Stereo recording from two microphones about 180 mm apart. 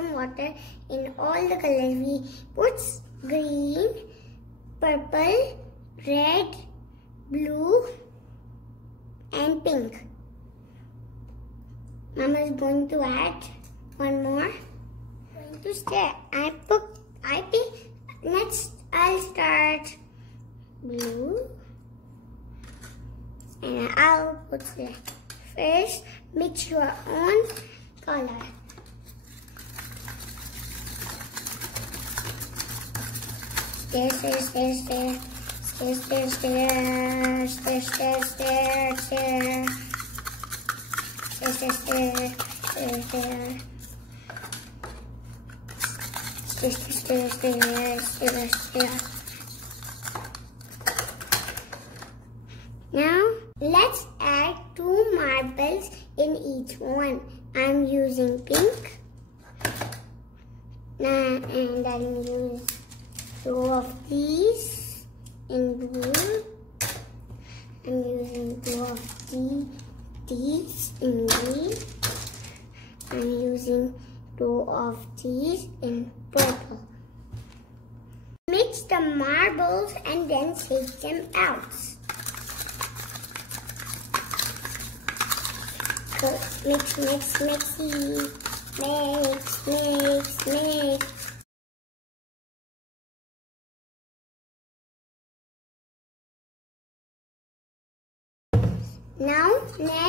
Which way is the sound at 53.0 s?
60° left (ahead or behind).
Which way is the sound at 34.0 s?
55° left (ahead or behind).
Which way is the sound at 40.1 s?
Centre (ahead or behind).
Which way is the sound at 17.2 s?
60° left (ahead or behind).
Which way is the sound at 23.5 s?
60° left (ahead or behind).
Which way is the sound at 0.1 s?
60° left (ahead or behind).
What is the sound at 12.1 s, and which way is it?
A woman's voice, 65° left (ahead or behind).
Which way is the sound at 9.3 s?
65° left (ahead or behind).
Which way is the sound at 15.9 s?
45° left (ahead or behind).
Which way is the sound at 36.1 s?
55° left (ahead or behind).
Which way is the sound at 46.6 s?
60° left (ahead or behind).